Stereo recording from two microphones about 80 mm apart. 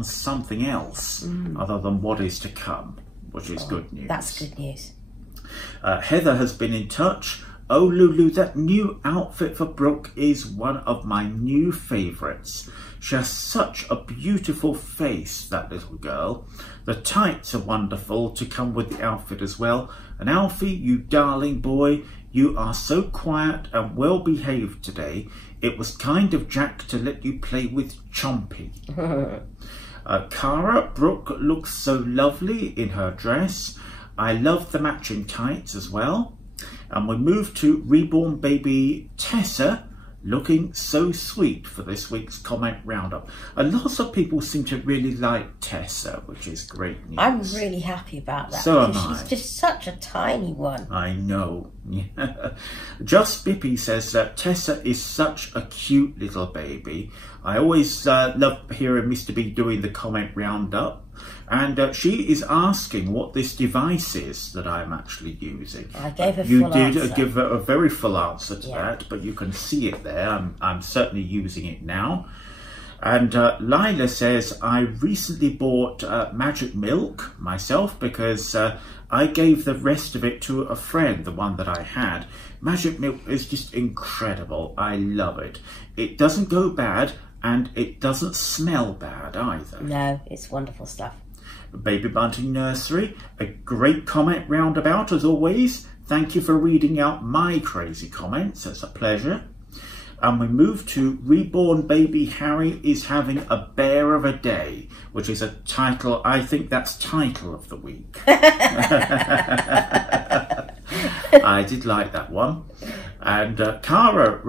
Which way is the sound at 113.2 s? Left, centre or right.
Right.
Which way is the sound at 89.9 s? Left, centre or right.
Centre.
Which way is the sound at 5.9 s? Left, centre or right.
Right.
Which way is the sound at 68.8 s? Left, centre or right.
Right.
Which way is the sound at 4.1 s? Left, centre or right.
Centre.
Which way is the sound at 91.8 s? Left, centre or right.
Right.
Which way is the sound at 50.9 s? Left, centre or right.
Right.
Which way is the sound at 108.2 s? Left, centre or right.
Centre.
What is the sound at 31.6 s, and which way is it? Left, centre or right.
Speech, right.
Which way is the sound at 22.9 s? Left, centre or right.
Right.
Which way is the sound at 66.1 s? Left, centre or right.
Centre.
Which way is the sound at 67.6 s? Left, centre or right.
Right.